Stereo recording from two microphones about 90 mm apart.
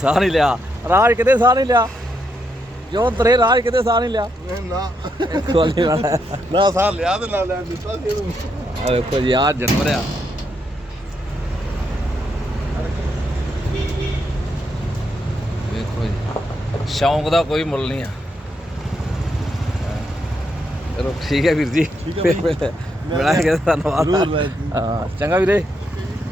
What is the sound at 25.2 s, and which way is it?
Speech, 20° right (ahead or behind).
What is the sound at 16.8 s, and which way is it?
Speech, centre (ahead or behind).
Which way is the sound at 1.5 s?
50° right (ahead or behind).